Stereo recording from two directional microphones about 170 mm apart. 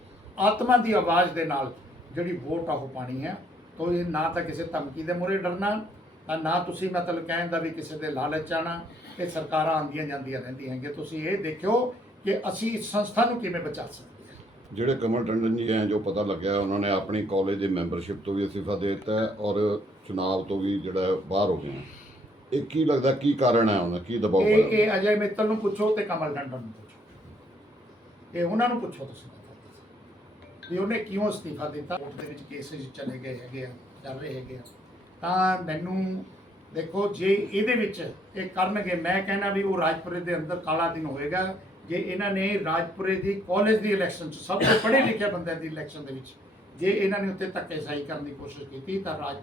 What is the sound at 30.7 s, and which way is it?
Speech, 10° right (ahead or behind).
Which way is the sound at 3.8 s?
10° right (ahead or behind).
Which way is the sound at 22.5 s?
40° right (ahead or behind).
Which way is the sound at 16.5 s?
40° right (ahead or behind).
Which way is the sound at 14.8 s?
45° right (ahead or behind).